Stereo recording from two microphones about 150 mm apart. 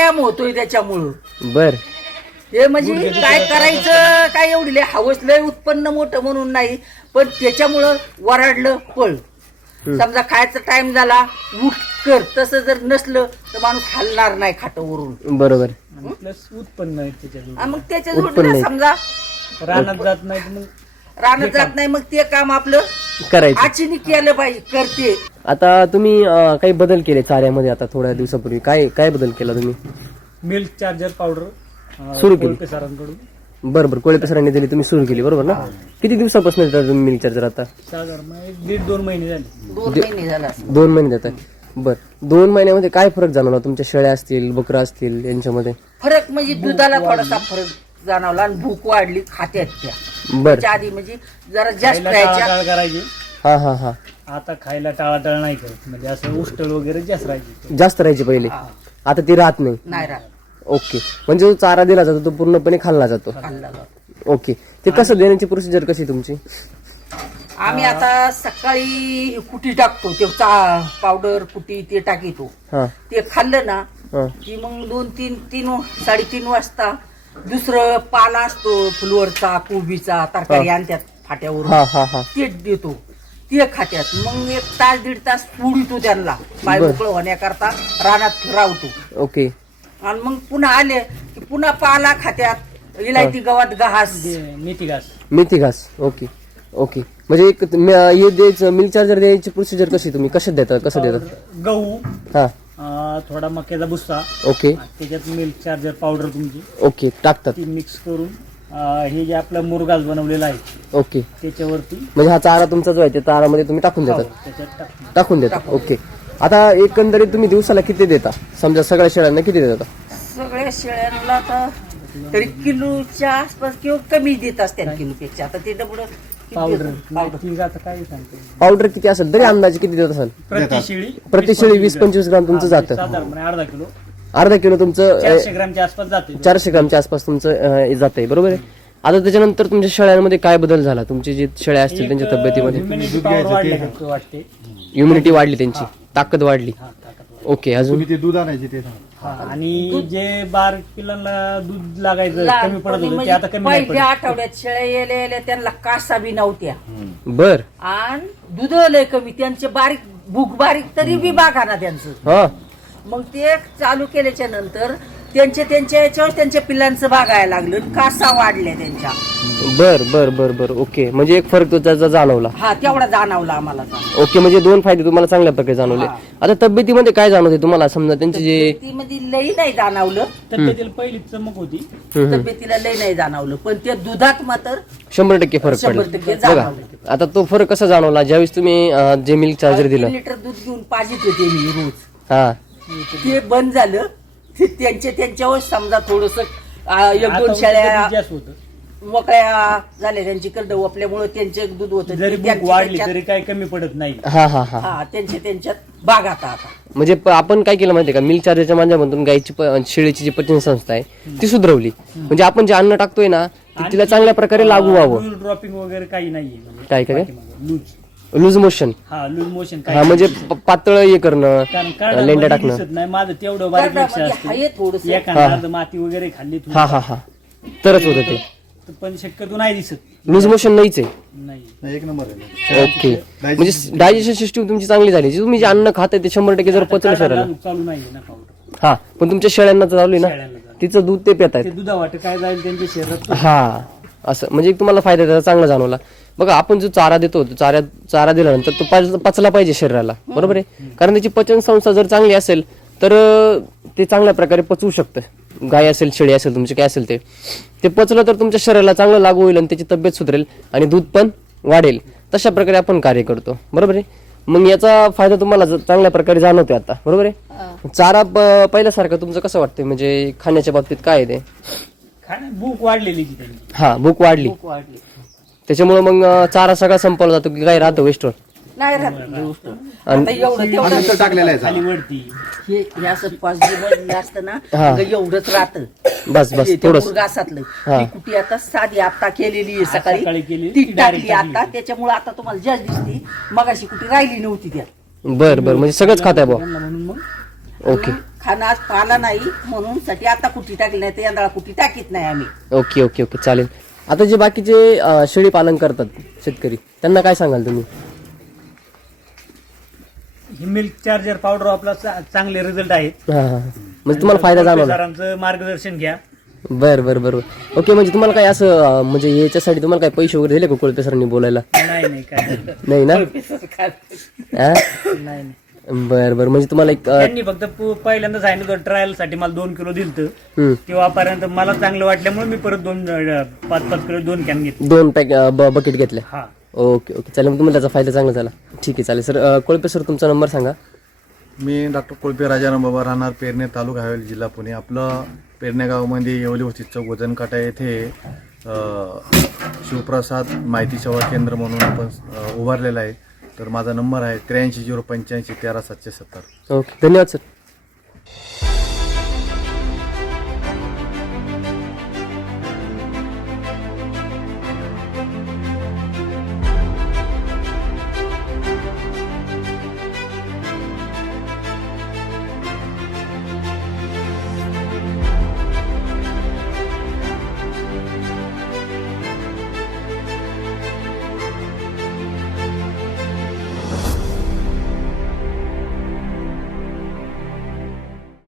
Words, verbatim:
होतोय त्याच्यामुळं बर हे म्हणजे काय करायचं काय एवढी लय हवस लय उत्पन्न मोठं म्हणून नाही पण त्याच्यामुळं वराडलं पळ समजा खायचा टाइम झाला उठ कर तसं जर नसलं तर माणूस हलणार नाही खाटावरून बरोबर उत्पन्न आहे त्याच्यात मग त्याच्या जोडीला समजा रानात जात नाही मग रानात जात नाही मग ते काम आपलं करायचं आचिनी केलं पाहिजे करते आता तुम्ही काही बदल केले चाऱ्यामध्ये आता थोड्या दिवसापूर्वी काय काय बदल केला तुम्ही मिल्क चार्जर पावडर सुरू केली सरांकडून बरोबर कोळपे सरांनी दिली तुम्ही सुरू केली बरोबर ना किती दिवसापासून देता तुम्ही मिल्क चार्जर आता दीड दोन महिने झाले दोन महिने झाला दोन महिने देतात बर दोन महिन्यामध्ये काय फरक जाणवला तुमच्या शेळ्या असतील बकरा असतील यांच्यामध्ये फरक म्हणजे दुधाला थोडासा फरक जाणवला आणि भूक वाढली खात्यात त्या बर आधी म्हणजे जरा जास्त करायची हा हा हा आता खायला टाळाटाळ नाही करत म्हणजे असं उष्टल वगैरे जास्त राहायची जास्त राहायची पहिले आता ती राहत नाही नाही राहत ओके म्हणजे जो चारा दिला जातो तो पूर्णपणे खाल्ला जातो ओके ते कसं देण्याची प्रोसिजर कशी तुमची आम्ही आता सकाळी कुटी टाकतो ते पावडर कुटी ते टाकीतो ते खाल्लं ना की मग दोन तीन तीन साडेतीन वाजता दुसरं पाला असतो फुलवरचा कोबीचा तरकारी आणत्यात फाट्यावर ते देतो ते खात्यात मग एक तास दीड तास पुढतो त्यांना पाय मोकळं होण्याकरता रानात फिरावतो ओके आणि मग पुन्हा आले की पुन्हा पाला खात्यात इलायती गवत घास मेथी घास मेथी घास ओके ओके म्हणजे एक हे द्यायचं मिल्क चार्जर द्यायची प्रोसिजर कशी तुम्ही कशात देता कसं देता गहू हा थोडा मक्याचा भुस्सा ओके त्याच्यात मिल्क चार्जर पावडर तुमची ओके टाकतात ती मिक्स करून हे जे आपलं मुरगास बनवलेला आहे ओके त्याच्यावरती म्हणजे हा चारा तुमचा जो आहे त्या चारामध्ये तुम्ही टाकून देतात टाकून देतात ओके आता एकंदरीत तुम्ही दिवसाला किती देता समजा सगळ्या शेळ्यांना किती देता सगळ्या शेळ्यांना आता तरी किलोच्या आसपास किंवा कमी देत असतात किलोपेक्षा आता ते डबड पावडर काय सांगते पावडर किती असेल तरी अंदाजे किती देत असाल प्रति शेळी प्रति शेळी वीस पंचवीस ग्राम तुमचं जातं अर्धा किलो अर्धा किलो तुमचं चारशे ग्रामच्या आसपास जाते चारशे ग्रामच्या आसपास तुमचं जात आहे बरोबर आहे आता त्याच्यानंतर तुमच्या शेळ्यांमध्ये काय बदल झाला तुमची जी शेळ्या असतील त्यांच्या तब्येतीमध्ये इम्युनिटी वाढली त्यांची ताकद वाढली ओके अजून ते दूध आणायचे ते आणि जे बारीक पिलांना दूध लागायचं कमी पडत होतं ते आता कमी नाही पडत आठवड्यात शेळ्या येल्या येल्या त्यांना कासा बी नव्हत्या बर आणि दूध लय कमी त्यांचे बारीक भूक बारीक तरी बी बागाना त्यांचं मग ते चालू केल्याच्या नंतर त्यांच्या त्यांच्या याच्यावर त्यांच्या पिल्लांचं बागायला लागलं कासा वाढल्या त्यांच्या बर बर बर बर ओके म्हणजे एक फरक त्याचा जाणवला हा तेवढा जाणवला आम्हाला ओके म्हणजे दोन फायदे तुम्हाला चांगल्या प्रकारे जाणवले आता तब्येतीमध्ये काय जाणवते तुम्हाला समजा त्यांची जे तब्येतीमध्ये लई नाही जाणवलं तब्येतीला पहिली चमक होती तब्येतीला लई नाही जाणवलं पण त्या दुधात मात्र शंभर टक्के फरक पडला आता तो फरक कसा जाणवला ज्यावेळेस तुम्ही जे मिल्क चार्जर दिलं लिटर दूध घेऊन पाजित होते मी रोज हा ते बंद झालं त्यांच्या त्यांच्यावर समजा थोडस एक दोन शेळ्या मोकळ्या झाल्या त्यांची कर्ड ओपल्यामुळे त्यांचे दूध होतं जरी भूक वाढली तरी काही कमी पडत नाही. हा हा हा त्यांचे त्यांच्यात भाग आता आता म्हणजे आपण काय केलं माहितीये का, मिल्क चार्जरच्या माध्यमातून गायची शेळीची जी पचन संस्था आहे ती सुधरवली. म्हणजे आपण जे अन्न टाकतोय ना तिला चांगल्या प्रकारे लागू व्हावं. ड्रॉपिंग वगैरे काही नाहीये. काय काय लूज लूज मोशन. हा लूज मोशन. हा म्हणजे पातळ हे करणं, लेंड्या टाकणं नाही. माझं तेवढं बारीक असतं, एखादा माती वगैरे खाल्ली हा हा हा तरच होतं ते, पण शक्यतो नाही दिसत. लूज मोशन नाहीच आहे. नाही एक नंबर आहे. ओके म्हणजे डायजेशन सिस्टीम तुमची चांगली झाली. तुम्ही जे अन्न खाताय ते शंभर टक्के जर पचलं शरीराला चालू नाही ना पावडर. हा पण तुमच्या शेळ्यांना चालू आहे ना, तिचं दूध ते पितात, दुधा वाट काय जाईल त्यांच्या शरीरात. हा असं म्हणजे तुम्हाला फायदा त्याचा चांगला जाणवला. बघा आपण जो चारा देतो चारा चारा दिल्यानंतर तो पचला पाहिजे शरीराला, बरोबर आहे. कारण त्याची पचन संस्था जर चांगली असेल तर ते चांगल्या प्रकारे पचवू शकतं. गाय असेल शेळी असेल तुमचे काय असेल ते ते पचलं तर तुमच्या शरीराला चांगलं लागू होईल आणि त्याची तब्येत सुधरेल आणि दूध पण वाढेल. तशा प्रकारे आपण कार्य करतो, बरोबर आहे. मग याचा फायदा तुम्हाला चांगल्या प्रकारे जाणवतोय आता, बरोबर आहे. चारा पहिल्यासारखं तुमचं कसं वाटतंय म्हणजे खाण्याच्या बाबतीत काय आहे ते? भूक वाढलेली. हा भूक वाढली त्याच्यामुळे मग चारा सगळा संपवला जातो की काय राहतो वेस्टवर नाही टाकलेलं असतं ना एवढंच राहतं. बस बस थोडं घासातलं कुठे आता साधी आता केलेली आहे सकाळी ती टाकली आता, त्याच्यामुळे आता तुम्हाला जास्त दिसती. मग अशी कुठे राहिली नव्हती त्यात. बर बर म्हणजे सगळंच खाताय बा म्हणून मग ओके. खाना पाला नाही म्हणून साठी आता कुठे टाकली नाही तर यंदा कुठे टाकीत नाही आम्ही. ओके ओके ओके चालेल. आता जे बाकीचे शेळी पालन करतात शेतकरी त्यांना काय सांगाल तुम्ही? मिल्क चार्जर पावडर आपला चांगले रिझल्ट आहेत. म्हणजे तुम्हाला फायदा जाणवला. मार्गदर्शन घ्या. बर बर बर ओके. म्हणजे तुम्हाला काय असं म्हणजे याच्यासाठी तुम्हाला काय पैसे वगैरे दिले का कोळपे सरांनी बोलायला? नाही नाही काय नाही ना. बर बर म्हणजे तुम्हाला एक त्यांनी फक्त पहिल्यांदा सांगितलं ट्रायल साठी मला दोन किलो दिलं तेव्हापर्यंत मला चांगलं वाटल्यामुळे मी परत दोन पाच पाच किलो दोन कॅन घेतले, दोन पॅक बकेट घेतले. हा ओके ओके चालेल. तुम्हाला त्याचा फायदा चांगला झाला. ठीक आहे चालेल. सर कोळपे सर तुमचा नंबर सांगा. मी डॉक्टर कोळपे राजाराम बाबा राहणार पेरणे तालुका हवेली जिल्हा पुणे. आपलं पेरणे गावामध्ये येवली वस्ती चौक वजन काटा येथे शिवप्रसाद माहिती सेवा केंद्र म्हणून आपण उभारलेलं आहे. तर माझा नंबर आहे त्र्याऐंशी झिरो पंच्याऐंशी तेरा सातशे सत्तर. ओके धन्यवाद सर.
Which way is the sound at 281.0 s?
90° left.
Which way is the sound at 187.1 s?
5° left (ahead or behind).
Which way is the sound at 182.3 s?
15° right (ahead or behind).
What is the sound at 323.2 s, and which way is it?
Speech, 40° right (ahead or behind).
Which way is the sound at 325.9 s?
25° left (ahead or behind).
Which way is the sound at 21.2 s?
15° right (ahead or behind).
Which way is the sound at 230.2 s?
Centre (ahead or behind).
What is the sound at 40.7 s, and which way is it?
A man's voice, 25° left (ahead or behind).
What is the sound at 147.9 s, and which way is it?
Speech, 70° left (ahead or behind).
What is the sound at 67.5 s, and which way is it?
A woman's voice, 20° right (ahead or behind).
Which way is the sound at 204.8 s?
15° right (ahead or behind).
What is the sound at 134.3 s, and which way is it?
A man's voice, 20° left (ahead or behind).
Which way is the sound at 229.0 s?
20° left (ahead or behind).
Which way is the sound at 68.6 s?
20° right (ahead or behind).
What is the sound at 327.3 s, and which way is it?
Speech, 5° left (ahead or behind).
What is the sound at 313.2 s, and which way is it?
A man's voice, 30° left (ahead or behind).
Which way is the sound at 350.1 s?
10° left (ahead or behind).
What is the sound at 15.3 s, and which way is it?
Speech, 10° left (ahead or behind).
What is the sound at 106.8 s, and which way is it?
Speech, 30° left (ahead or behind).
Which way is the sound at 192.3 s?
5° left (ahead or behind).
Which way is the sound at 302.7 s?
Centre (ahead or behind).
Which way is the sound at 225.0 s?
20° left (ahead or behind).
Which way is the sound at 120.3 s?
15° right (ahead or behind).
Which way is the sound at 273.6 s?
10° left (ahead or behind).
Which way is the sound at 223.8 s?
20° right (ahead or behind).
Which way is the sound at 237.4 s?
25° left (ahead or behind).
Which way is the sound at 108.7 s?
15° left (ahead or behind).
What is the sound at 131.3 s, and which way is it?
A man's voice, 25° left (ahead or behind).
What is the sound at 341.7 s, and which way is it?
Speech, 5° left (ahead or behind).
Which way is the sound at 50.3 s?
15° left (ahead or behind).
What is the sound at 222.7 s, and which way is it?
Speech, 25° left (ahead or behind).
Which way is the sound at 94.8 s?
20° left (ahead or behind).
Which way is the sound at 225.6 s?
20° left (ahead or behind).